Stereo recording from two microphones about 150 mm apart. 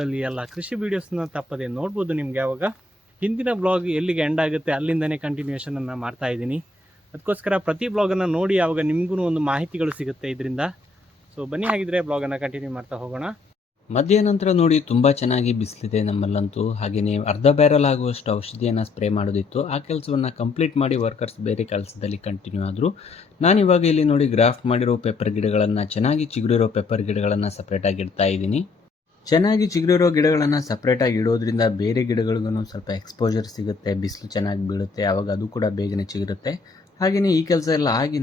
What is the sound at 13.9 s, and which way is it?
Speech, 50° left (ahead or behind).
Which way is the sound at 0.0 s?
5° right (ahead or behind).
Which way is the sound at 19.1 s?
45° left (ahead or behind).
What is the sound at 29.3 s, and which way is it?
Speech, 25° left (ahead or behind).